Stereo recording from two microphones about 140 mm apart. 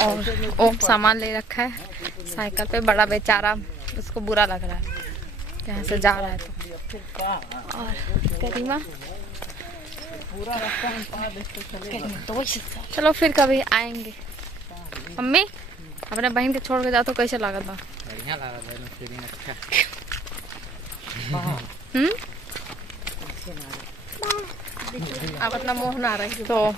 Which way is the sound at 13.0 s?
5° left (ahead or behind).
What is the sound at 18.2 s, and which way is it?
Speech, 35° right (ahead or behind).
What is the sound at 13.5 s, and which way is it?
Speech, centre (ahead or behind).